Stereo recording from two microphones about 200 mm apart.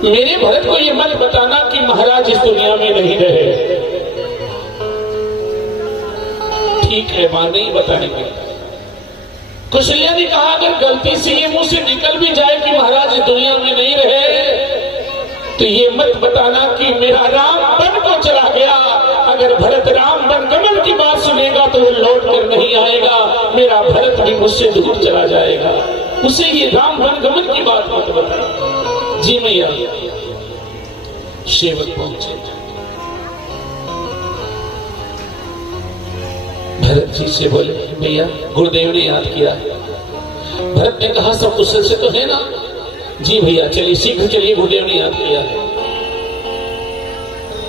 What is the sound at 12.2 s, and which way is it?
A man's voice, 30° right (ahead or behind).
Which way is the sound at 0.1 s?
30° right (ahead or behind).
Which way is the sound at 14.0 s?
30° right (ahead or behind).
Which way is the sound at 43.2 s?
30° right (ahead or behind).